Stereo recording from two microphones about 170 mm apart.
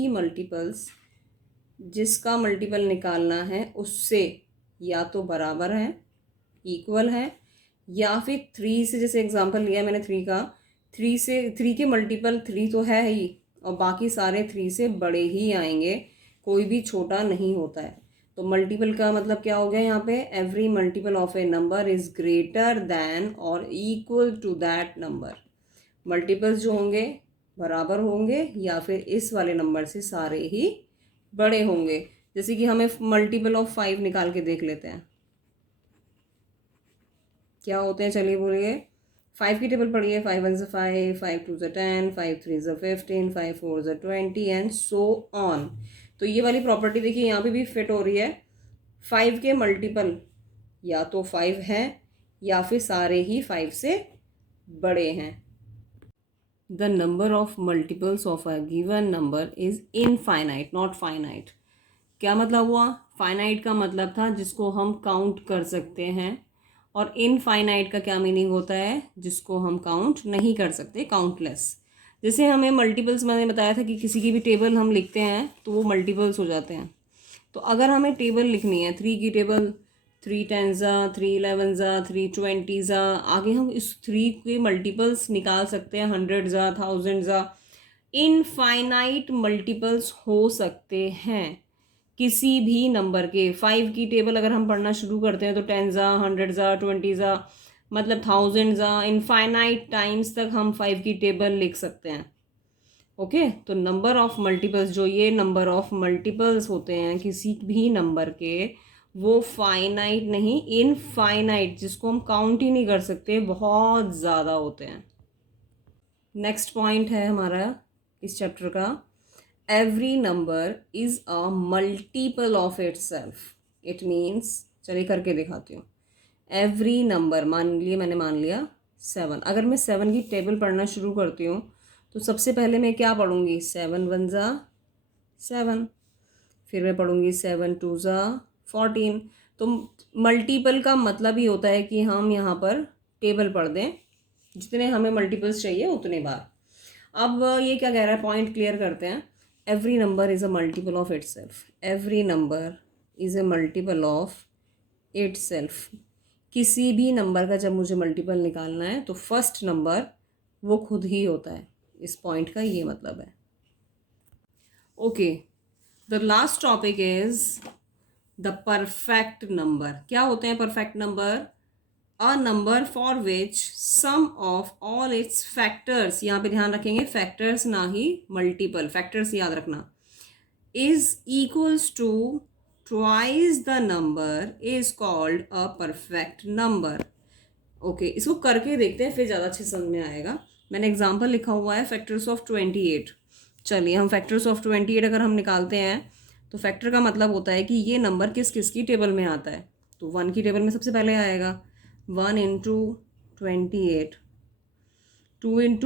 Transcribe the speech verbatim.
की मल्टीपल्स जिसका मल्टीपल निकालना है उससे या तो बराबर है, इक्वल है, या फिर थ्री से, जैसे एग्जांपल लिया मैंने थ्री का, थ्री से थ्री के मल्टीपल थ्री तो है ही और बाकी सारे थ्री से बड़े ही आएंगे, कोई भी छोटा नहीं होता है। तो मल्टीपल का मतलब क्या हो गया यहाँ पे, every multiple of A number is greater than और equal to that number. Multiples जो होंगे बराबर होंगे या फिर इस वाले नंबर से सारे ही बड़े होंगे। जैसे कि हमें मल्टीपल ऑफ फाइव निकाल के देख लेते हैं, क्या होते हैं, चलिए बोलिए। फाइव की टेबल पढ़िए, फाइव वन ज़ फाइव, फाइव टू ज़ टेन, फाइव थ्री ज़ फिफ्टीन, फाइव फोर ज़ ट्वेंटी एंड सो ऑन। तो ये वाली प्रॉपर्टी देखिए यहाँ पे भी फिट हो रही है। फाइव के मल्टीपल या तो फाइव हैं या फिर सारे ही फाइव से बड़े हैं। The number of multiples of a given number is infinite not finite. क्या मतलब हुआ, फाइनाइट का मतलब था जिसको हम काउंट कर सकते हैं, और इनफाइनाइट का क्या मीनिंग होता है, जिसको हम काउंट नहीं कर सकते, काउंटलेस। जैसे हमें मल्टीपल्स मैंने बताया था कि किसी की भी टेबल हम लिखते हैं तो वो मल्टीपल्स हो जाते हैं। तो अगर हमें टेबल लिखनी है, थ्री की टेबल, थ्री टेन ज़ा, थ्री इलेवन ज़ा, थ्री ट्वेंटी ज़ा, आगे हम इस थ्री के मल्टीपल्स निकाल सकते हैं, हंड्रेड ज़ा, थाउजेंड ज़ा, इनफाइनाइट मल्टीपल्स हो सकते हैं किसी भी नंबर के। फाइव की टेबल अगर हम पढ़ना शुरू करते हैं तो टेन ज़ा, हंड्रेड ज़ा, ट्वेंटी ज़ा, मतलब थाउजेंड ज़ा, इनफाइनाइट टाइम्स तक हम फाइव की टेबल लिख सकते हैं। ओके, तो नंबर ऑफ मल्टीपल्स, जो ये नंबर ऑफ मल्टीपल्स होते हैं किसी भी नंबर के, वो फाइनाइट नहीं, इनफाइनाइट, जिसको हम काउंट ही नहीं कर सकते, बहुत ज़्यादा होते हैं। नेक्स्ट पॉइंट है हमारा इस चैप्टर का, every number is a multiple of itself. It means, चलिए करके दिखाती हूँ। एवरी नंबर, मान लिए मैंने मान लिया सेवन, अगर मैं सेवन की टेबल पढ़ना शुरू करती हूँ तो सबसे पहले मैं क्या पढ़ूँगी, सेवन वन ज़ा सेवन, फिर मैं पढ़ूँगी सेवन टू ज़ा फोर्टीन। तो मल्टीपल का मतलब ही होता है कि हम यहाँ पर टेबल पढ़ दें, जितने हमें मल्टीपल्स चाहिए उतने बार। अब ये क्या कह रहा है, पॉइंट क्लियर करते हैं। Every number is a multiple of itself. Every number is a multiple of itself. किसी भी नंबर का जब मुझे मल्टीपल निकालना है तो फर्स्ट नंबर वो खुद ही होता है। इस पॉइंट का ये मतलब है। Okay, the last topic is the perfect number. क्या होते हैं perfect number? A number for which some of all it's factors, यहाँ पे ध्यान रखेंगे फैक्टर्स ना ही मल्टीपल, फैक्टर्स याद रखना, is equals to twice the number is called a perfect number. Okay, इसको करके देखते हैं फिर ज़्यादा अच्छे समझ में आएगा। मैंने एग्जाम्पल लिखा हुआ है फैक्टर्स ऑफ ट्वेंटी एट। चलिए हम फैक्टर्स ऑफ ट्वेंटी एट अगर हम निकालते हैं तो फैक्टर का मतलब होता है कि ये नंबर किस किस की टेबल में आता है। तो वन की टेबल में सबसे पहले आएगा one into twenty eight, two into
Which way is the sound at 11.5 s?
65° right (ahead or behind).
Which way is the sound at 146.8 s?
65° right (ahead or behind).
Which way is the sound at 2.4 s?
65° right (ahead or behind).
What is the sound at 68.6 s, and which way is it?
A woman's voice, 50° right (ahead or behind).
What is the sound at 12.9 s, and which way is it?
A woman's voice, 65° right (ahead or behind).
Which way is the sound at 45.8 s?
65° right (ahead or behind).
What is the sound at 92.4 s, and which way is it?
A woman's voice, 55° right (ahead or behind).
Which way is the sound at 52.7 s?
65° right (ahead or behind).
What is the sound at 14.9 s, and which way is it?
A woman's voice, 65° right (ahead or behind).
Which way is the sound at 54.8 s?
60° right (ahead or behind).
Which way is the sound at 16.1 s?
65° right (ahead or behind).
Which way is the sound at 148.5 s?
60° right (ahead or behind).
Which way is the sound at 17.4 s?
65° right (ahead or behind).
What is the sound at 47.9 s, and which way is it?
A woman's voice, 65° right (ahead or behind).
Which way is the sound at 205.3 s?
65° right (ahead or behind).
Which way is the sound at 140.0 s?
65° right (ahead or behind).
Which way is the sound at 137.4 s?
65° right (ahead or behind).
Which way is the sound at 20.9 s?
65° right (ahead or behind).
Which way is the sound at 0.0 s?
65° right (ahead or behind).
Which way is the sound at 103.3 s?
50° right (ahead or behind).